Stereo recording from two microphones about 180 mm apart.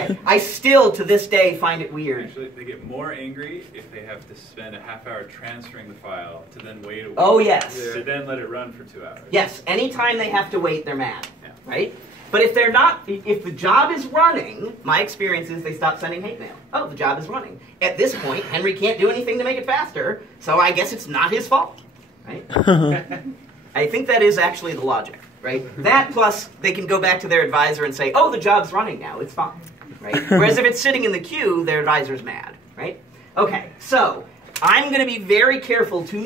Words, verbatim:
I still, to this day, find it weird. Actually, they get more angry if they have to spend a half hour transferring the file to then wait a week. Oh, yes. To then let it run for two hours. Yes, anytime they have to wait, they're mad, yeah. right? But if they're not, if the job is running, my experience is they stop sending hate mail. Oh, the job is running. At this point, Henry can't do anything to make it faster, so I guess it's not his fault, right? I think that is actually the logic, right? That plus they can go back to their advisor and say, oh, the job's running now, it's fine, right? Whereas if it's sitting in the queue, their advisor's mad, right? Okay, so I'm going to be very careful to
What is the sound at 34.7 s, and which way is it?
A man's voice, centre (ahead or behind).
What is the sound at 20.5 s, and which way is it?
A man's voice, 5° right (ahead or behind).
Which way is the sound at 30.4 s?
5° right (ahead or behind).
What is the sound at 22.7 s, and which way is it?
Speech, 25° left (ahead or behind).